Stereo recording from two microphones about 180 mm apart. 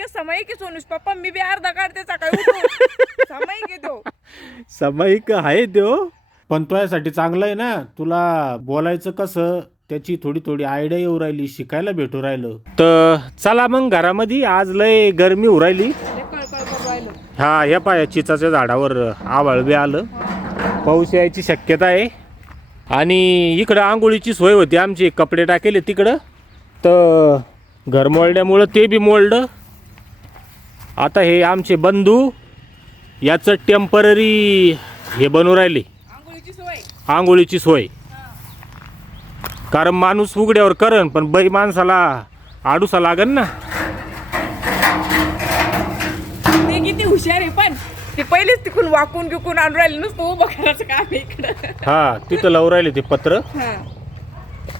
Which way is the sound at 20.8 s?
15° right (ahead or behind).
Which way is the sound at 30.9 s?
10° right (ahead or behind).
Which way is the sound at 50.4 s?
40° left (ahead or behind).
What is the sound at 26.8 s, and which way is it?
Speech, 15° left (ahead or behind).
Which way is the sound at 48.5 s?
15° right (ahead or behind).